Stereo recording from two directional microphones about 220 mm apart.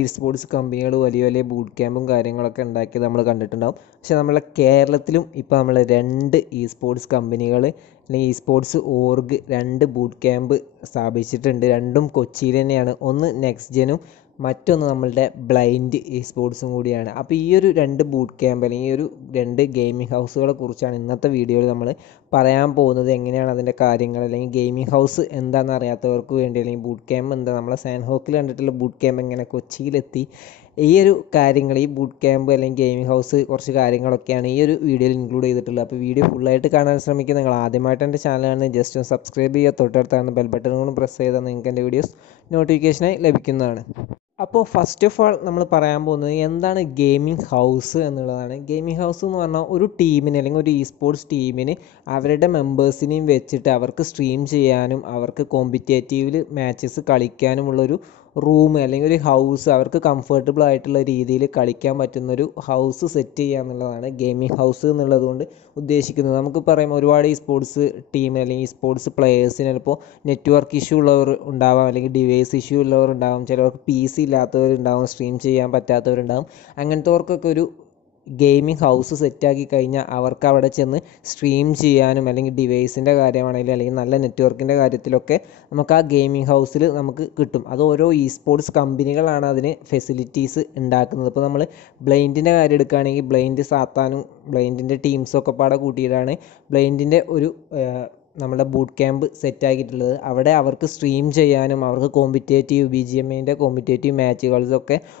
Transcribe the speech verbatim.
Sports കമ്പനികൾ വലിയ വലിയ ബൂട്ട് ക്യാമ്പും കാര്യങ്ങളൊക്കെ ഉണ്ടാക്കിയത് നമ്മൾ കണ്ടിട്ടുണ്ടാകും. പക്ഷേ നമ്മളെ കേരളത്തിലും ഇപ്പോൾ നമ്മൾ രണ്ട് ഇ സ്പോർട്സ് കമ്പനികൾ അല്ലെങ്കിൽ ഇ സ്പോർട്സ് ഓർഗ് രണ്ട് ബൂട്ട് ക്യാമ്പ് സ്ഥാപിച്ചിട്ടുണ്ട്. രണ്ടും കൊച്ചിയിൽ തന്നെയാണ്. ഒന്ന് നെക്സ്റ്റ് ജെനും മറ്റൊന്ന് നമ്മളുടെ ബ്ലൈൻഡ് ഇ സ്പോർട്സും കൂടിയാണ്. അപ്പോൾ ഈ ഒരു രണ്ട് ബൂട്ട് ക്യാമ്പ് അല്ലെങ്കിൽ ഈ ഒരു രണ്ട് ഗെയിമിംഗ് ഹൗസുകളെ കുറിച്ചാണ് ഇന്നത്തെ വീഡിയോയിൽ നമ്മൾ പറയാൻ പോകുന്നത്. എങ്ങനെയാണ് അതിൻ്റെ കാര്യങ്ങൾ, അല്ലെങ്കിൽ ഗെയിമിംഗ് ഹൗസ് എന്താണെന്ന് അറിയാത്തവർക്ക് വേണ്ടി, അല്ലെങ്കിൽ ബൂട്ട് ക്യാമ്പ് എന്താ, നമ്മളെ സാൻഹോക്കിൽ കണ്ടിട്ടുള്ള ബൂട്ട് ക്യാമ്പ് എങ്ങനെ കൊച്ചിയിലെത്തി, ഈ ഒരു കാര്യങ്ങൾ, ഈ ബൂട്ട് ക്യാമ്പ് അല്ലെങ്കിൽ ഗെയിമിംഗ് ഹൗസ് കുറച്ച് കാര്യങ്ങളൊക്കെയാണ് ഈ ഒരു വീഡിയോയിൽ ഇൻക്ലൂഡ് ചെയ്തിട്ടുള്ളത്. അപ്പോൾ വീഡിയോ ഫുള്ളായിട്ട് കാണാൻ ശ്രമിക്കുക. നിങ്ങൾ ആദ്യമായിട്ട് എൻ്റെ ചാനലാണ് ജസ്റ്റ് ഒന്ന് സബ്സ്ക്രൈബ് ചെയ്യുക, തൊട്ടടുത്താണ് ബെൽ ബട്ടൺ കൂടി പ്രസ് ചെയ്താൽ നിങ്ങൾക്ക് എൻ്റെ വീഡിയോസ് നോട്ടിഫിക്കേഷനായി ലഭിക്കുന്നതാണ്. അപ്പോൾ ഫസ്റ്റ് ഓഫ് ഓൾ നമ്മൾ പറയാൻ പോകുന്നത് എന്താണ് ഗെയിമിംഗ് ഹൗസ് എന്നുള്ളതാണ്. ഗെയിമിംഗ് ഹൗസ് എന്ന് പറഞ്ഞാൽ ഒരു ടീമിന് അല്ലെങ്കിൽ ഒരു ഇ സ്പോർട്സ് ടീമിന് അവരുടെ മെമ്പേഴ്സിനെയും വെച്ചിട്ട് അവർക്ക് സ്ട്രീം ചെയ്യാനും അവർക്ക് കോമ്പറ്റേറ്റീവിൽ മാച്ചസ് കളിക്കാനുമുള്ളൊരു റൂം അല്ലെങ്കിൽ ഒരു ഹൗസ്, അവർക്ക് കംഫർട്ടബിൾ ആയിട്ടുള്ള രീതിയിൽ കളിക്കാൻ പറ്റുന്നൊരു ഹൗസ് സെറ്റ് ചെയ്യുക എന്നുള്ളതാണ് ഗെയിമിംഗ് ഹൗസ് എന്നുള്ളത് കൊണ്ട് ഉദ്ദേശിക്കുന്നത്. നമുക്ക് പറയാം ഒരുപാട് ഈ സ്പോർട്സ് ടീം അല്ലെങ്കിൽ ഈ സ്പോർട്സ് പ്ലെയേഴ്സിന് ചിലപ്പോൾ നെറ്റ്വർക്ക് ഇഷ്യൂ ഉള്ളവർ ഉണ്ടാവാം, അല്ലെങ്കിൽ ഡിവൈസ് ഇഷ്യൂ ഉള്ളവർ ഉണ്ടാവും, ചിലവർക്ക് പി സി ഇല്ലാത്തവരുണ്ടാവും, സ്ട്രീം ചെയ്യാൻ പറ്റാത്തവരുണ്ടാവും. അങ്ങനത്തെവർക്കൊക്കെ ഒരു ഗെയിമിംഗ് ഹൗസ് സെറ്റാക്കി കഴിഞ്ഞാൽ അവർക്ക് അവിടെ ചെന്ന് സ്ട്രീം ചെയ്യാനും അല്ലെങ്കിൽ ഡിവൈസിൻ്റെ കാര്യമാണെങ്കിലും അല്ലെങ്കിൽ നല്ല നെറ്റ്വർക്കിൻ്റെ കാര്യത്തിലൊക്കെ നമുക്ക് ആ ഗെയിമിംഗ് ഹൗസിൽ നമുക്ക് കിട്ടും. അത് ഓരോ ഇ സ്പോർട്സ് കമ്പനികളാണ് അതിന് ഫെസിലിറ്റീസ് ഉണ്ടാക്കുന്നത്. ഇപ്പോൾ നമ്മൾ ബ്ലൈൻഡിൻ്റെ കാര്യം എടുക്കുകയാണെങ്കിൽ ബ്ലൈൻഡ് സാത്താനും ബ്ലൈൻഡിൻ്റെ ടീംസൊക്കെ പാടെ കൂട്ടിയിട്ടാണ് ബ്ലൈൻഡിൻ്റെ ഒരു നമ്മുടെ ബൂട്ട് ക്യാമ്പ് സെറ്റാക്കിയിട്ടുള്ളത്. അവിടെ അവർക്ക് സ്ട്രീം ചെയ്യാനും അവർക്ക് competitive B G M ഐൻ്റെ competitive മാച്ചുകൾസൊക്കെ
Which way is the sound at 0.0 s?
40° left (ahead or behind).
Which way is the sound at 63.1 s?
30° left (ahead or behind).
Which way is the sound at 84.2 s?
40° left (ahead or behind).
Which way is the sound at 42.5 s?
45° left (ahead or behind).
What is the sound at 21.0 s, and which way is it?
Speech, 45° left (ahead or behind).